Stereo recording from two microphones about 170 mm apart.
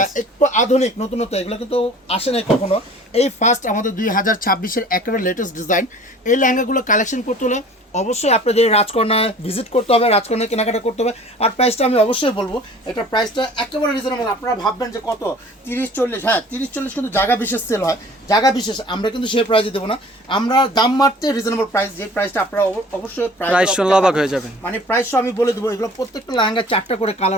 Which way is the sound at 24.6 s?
15° left (ahead or behind).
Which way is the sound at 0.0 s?
50° left (ahead or behind).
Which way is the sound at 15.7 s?
10° left (ahead or behind).